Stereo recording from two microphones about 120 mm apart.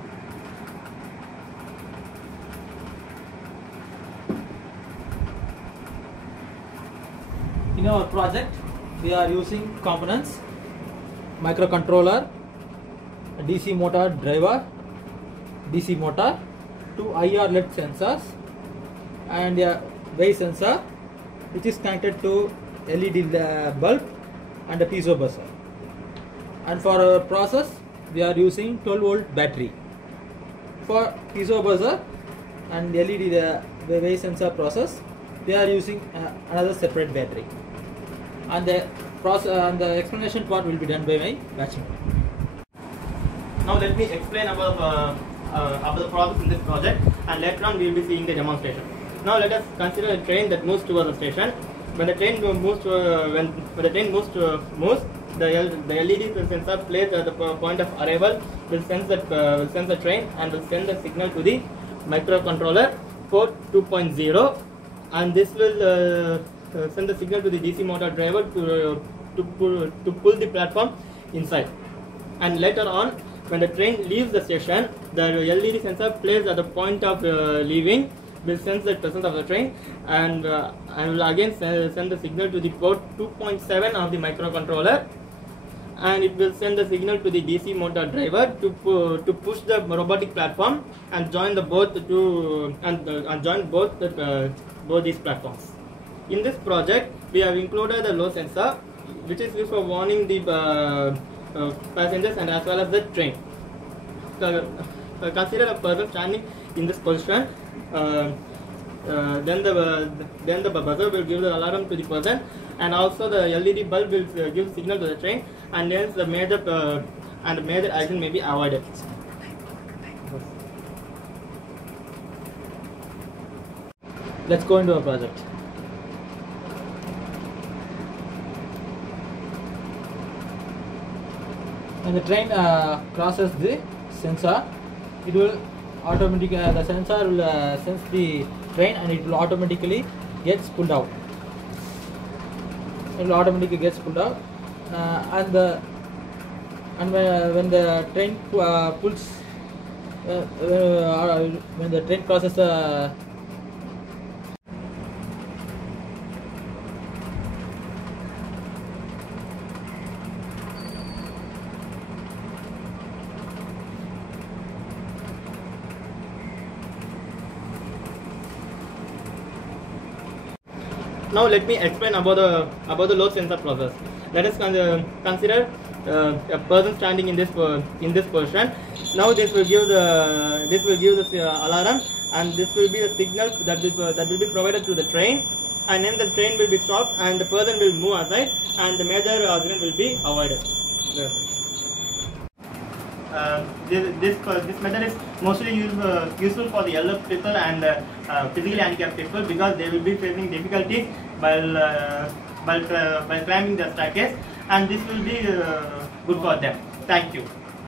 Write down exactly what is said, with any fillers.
In our project, we are using components, microcontroller, D C motor driver, D C motor, two I R L E D sensors, and a weigh sensor which is connected to L E D bulb and a piezo buzzer. And for our process, we are using twelve volt battery. For piezo buzzer and L E D the weigh sensor process, we are using uh, another separate battery. And the process and the explanation part will be done by my batchmate. Now let me explain about uh, uh, about the process in this project, and later on we will be seeing the demonstration. Now let us consider a train that moves towards the station. When the train moves to, uh, when, when the train moves to, moves, the L, the L E D sensor placed at the point of arrival will sense the uh, will sense the train and will send the signal to the microcontroller port two point zero, and this will uh, uh, send the signal to the D C motor driver to uh, to pull to pull the platform inside. And later on, when the train leaves the station, the L E D sensor placed at the point of uh, leaving will sense the presence of the train and uh, and will again send, send the signal to the port two point seven of the microcontroller, and it will send the signal to the D C motor driver to pu to push the robotic platform and join the both to and, uh, and join both the, uh, both these platforms. In this project, we have included the low sensor, which is used for warning the uh, uh, passengers and as well as the train. So, uh, consider a person standing in this position. Uh, uh, then the uh, then the buzzer will give the alarm to the person, and also the L E D bulb will uh, give signal to the train, and then the major uh, and the major accident may be avoided. Let's go into our project. When the train uh, crosses the sensor, it will automatically uh, the sensor will uh, sense the train, and it will automatically gets pulled out. It will automatically gets pulled out, uh, and the and when, uh, when the train uh, pulls uh, uh, when the train crosses the uh, Now let me explain about the about the load sensor process. Let us con uh, consider uh, a person standing in this uh, in this position. Now this will give the this will give the uh, alarm, and this will be a signal that will uh, that will be provided to the train, and then the train will be stopped, and the person will move aside, and the major accident will be avoided. Uh, this this, uh, this method is mostly use, uh, useful for the elder people and uh, uh, physically handicapped people, because they will be facing difficulties while uh, while, uh, while climbing the staircase, and this will be uh, good for them. Thank you.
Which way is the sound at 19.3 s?
55° right (ahead or behind).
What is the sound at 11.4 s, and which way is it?
Speech, 50° right (ahead or behind).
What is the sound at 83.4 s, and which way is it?
Speech, 30° right (ahead or behind).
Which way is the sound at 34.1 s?
90° right.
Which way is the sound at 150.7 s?
65° right (ahead or behind).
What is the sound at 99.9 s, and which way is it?
A man's voice, 50° right (ahead or behind).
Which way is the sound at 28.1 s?
50° right (ahead or behind).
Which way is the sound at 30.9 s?
50° right (ahead or behind).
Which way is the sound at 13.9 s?
45° right (ahead or behind).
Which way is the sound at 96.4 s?
45° right (ahead or behind).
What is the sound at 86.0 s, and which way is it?
Speech, 35° right (ahead or behind).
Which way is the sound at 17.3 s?
45° right (ahead or behind).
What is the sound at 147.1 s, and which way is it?
Speech, 55° right (ahead or behind).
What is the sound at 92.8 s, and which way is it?
Speech, 60° right (ahead or behind).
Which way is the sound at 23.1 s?
90° right.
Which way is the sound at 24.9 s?
75° right (ahead or behind).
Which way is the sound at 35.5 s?
75° right (ahead or behind).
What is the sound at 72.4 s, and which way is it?
Speech, 50° right (ahead or behind).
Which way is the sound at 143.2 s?
55° right (ahead or behind).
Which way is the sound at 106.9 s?
50° right (ahead or behind).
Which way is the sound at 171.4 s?
40° right (ahead or behind).